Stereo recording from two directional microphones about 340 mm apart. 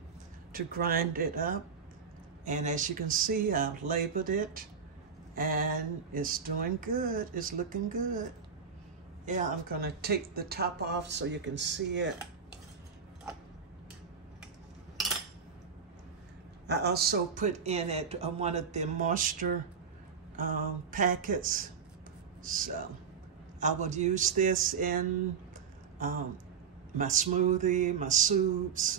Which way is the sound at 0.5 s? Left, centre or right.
Right.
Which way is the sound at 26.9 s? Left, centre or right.
Right.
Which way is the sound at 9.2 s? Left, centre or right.
Right.